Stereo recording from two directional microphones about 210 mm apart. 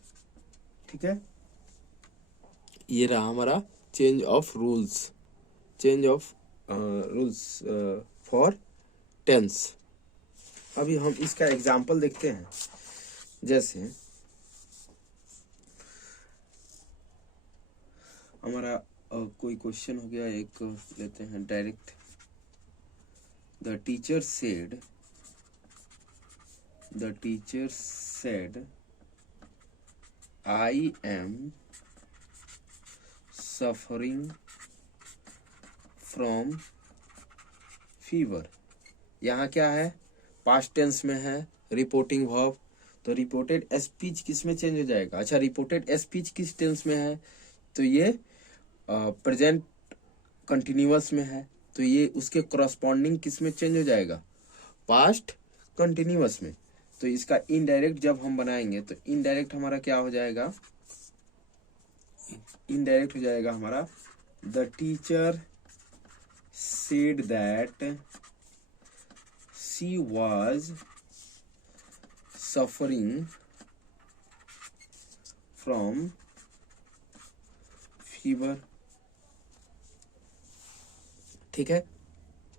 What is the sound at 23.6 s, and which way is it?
Speech, 45° left (ahead or behind).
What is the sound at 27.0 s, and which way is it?
Speech, 45° left (ahead or behind).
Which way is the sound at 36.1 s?
45° left (ahead or behind).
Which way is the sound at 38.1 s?
50° left (ahead or behind).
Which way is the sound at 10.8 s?
40° left (ahead or behind).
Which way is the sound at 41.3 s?
45° left (ahead or behind).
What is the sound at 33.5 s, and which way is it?
Speech, 45° left (ahead or behind).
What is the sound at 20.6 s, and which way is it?
Speech, 45° left (ahead or behind).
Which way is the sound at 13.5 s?
40° left (ahead or behind).